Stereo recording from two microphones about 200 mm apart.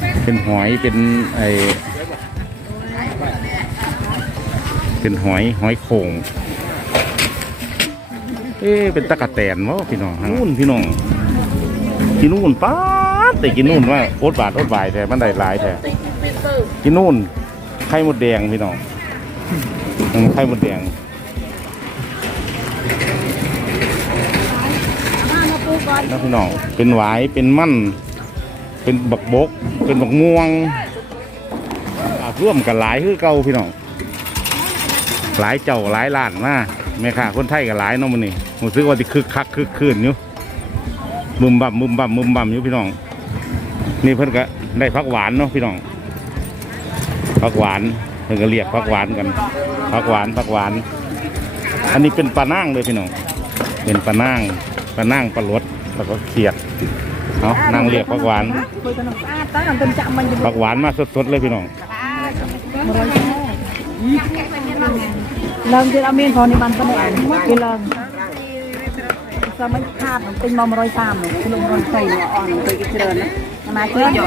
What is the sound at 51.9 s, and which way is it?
Speech, centre (ahead or behind).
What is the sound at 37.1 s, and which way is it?
Speech, centre (ahead or behind).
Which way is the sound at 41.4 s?
5° left (ahead or behind).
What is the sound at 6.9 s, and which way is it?
Vehicle, 55° left (ahead or behind).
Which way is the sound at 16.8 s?
10° left (ahead or behind).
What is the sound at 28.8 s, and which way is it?
Speech, 5° left (ahead or behind).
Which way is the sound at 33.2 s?
15° right (ahead or behind).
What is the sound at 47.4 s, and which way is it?
Speech, 5° right (ahead or behind).